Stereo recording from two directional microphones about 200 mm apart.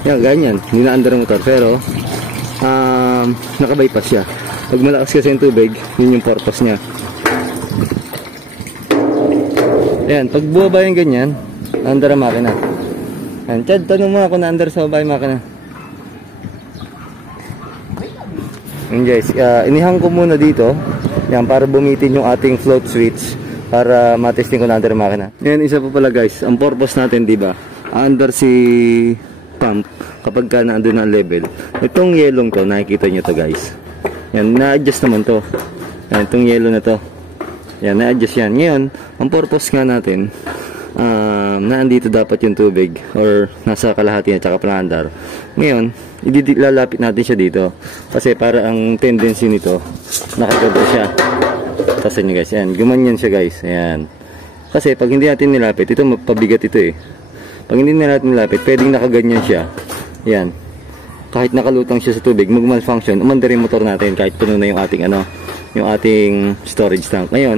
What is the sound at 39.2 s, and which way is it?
A man's voice, 50° right (ahead or behind).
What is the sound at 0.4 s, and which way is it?
Speech, 50° right (ahead or behind).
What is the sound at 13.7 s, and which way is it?
A man's voice, 35° right (ahead or behind).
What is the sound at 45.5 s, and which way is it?
A man's voice, 40° right (ahead or behind).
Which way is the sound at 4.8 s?
50° right (ahead or behind).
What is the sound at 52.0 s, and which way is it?
A man's voice, 25° right (ahead or behind).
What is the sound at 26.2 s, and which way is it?
Speech, 35° right (ahead or behind).